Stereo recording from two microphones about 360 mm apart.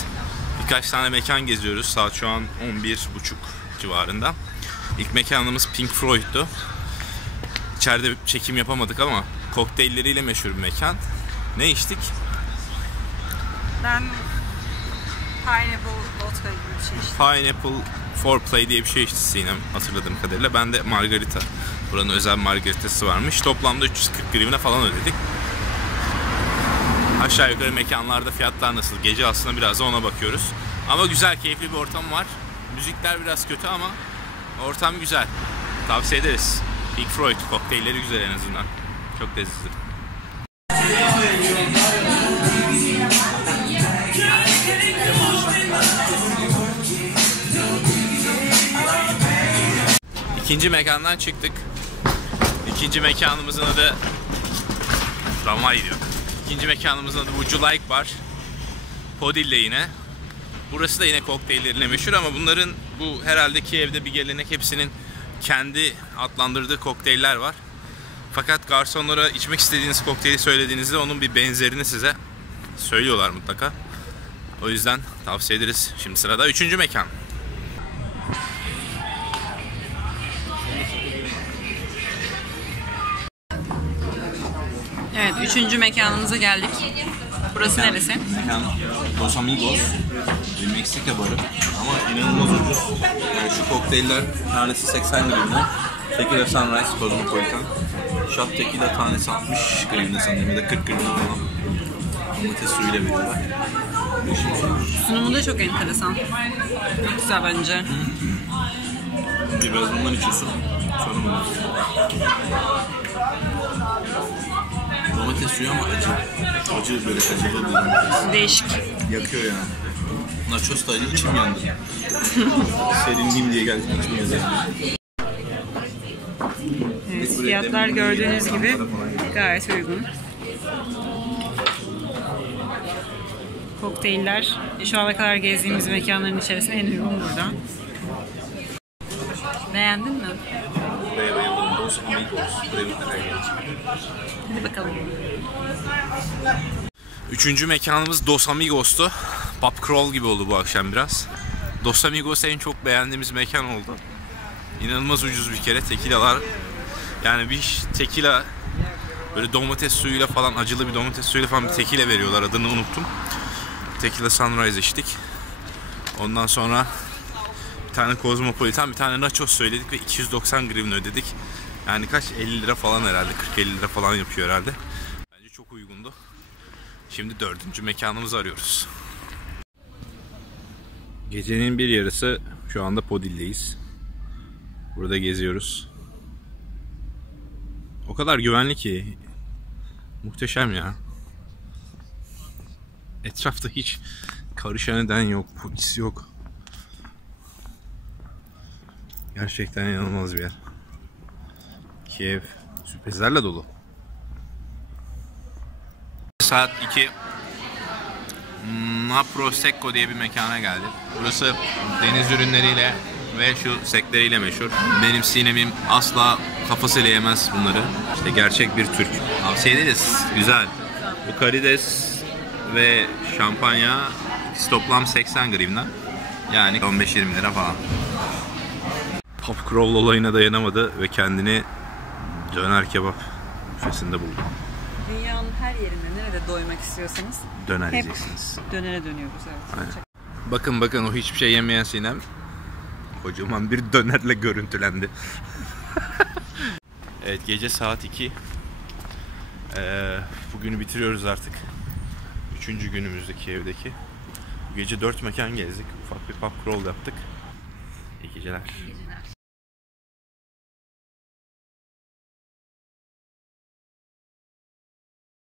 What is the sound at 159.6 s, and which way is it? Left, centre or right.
Speech, centre.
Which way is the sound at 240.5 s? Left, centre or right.
Centre.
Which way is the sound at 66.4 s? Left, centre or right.
Centre.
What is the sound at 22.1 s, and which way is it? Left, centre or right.
Speech, centre.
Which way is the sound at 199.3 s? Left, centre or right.
Centre.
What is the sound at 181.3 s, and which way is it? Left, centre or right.
Speech, centre.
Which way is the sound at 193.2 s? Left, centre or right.
Centre.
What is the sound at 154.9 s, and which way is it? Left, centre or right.
Speech, centre.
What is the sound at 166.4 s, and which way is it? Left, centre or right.
Speech, centre.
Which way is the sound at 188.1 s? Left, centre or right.
Centre.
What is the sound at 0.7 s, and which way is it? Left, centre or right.
Speech, centre.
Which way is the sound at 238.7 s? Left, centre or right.
Centre.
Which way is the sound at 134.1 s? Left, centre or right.
Centre.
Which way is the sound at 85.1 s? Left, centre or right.
Centre.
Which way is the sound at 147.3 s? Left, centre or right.
Centre.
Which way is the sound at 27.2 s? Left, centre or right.
Centre.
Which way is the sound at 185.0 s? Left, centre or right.
Centre.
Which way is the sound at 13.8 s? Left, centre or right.
Centre.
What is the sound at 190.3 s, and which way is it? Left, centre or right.
Speech, centre.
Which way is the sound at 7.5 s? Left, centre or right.
Centre.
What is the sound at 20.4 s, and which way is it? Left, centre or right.
Speech, centre.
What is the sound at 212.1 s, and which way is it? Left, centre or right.
Speech, centre.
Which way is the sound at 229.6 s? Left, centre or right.
Centre.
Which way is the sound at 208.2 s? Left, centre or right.
Centre.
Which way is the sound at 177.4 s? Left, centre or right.
Centre.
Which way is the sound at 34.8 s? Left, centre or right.
Centre.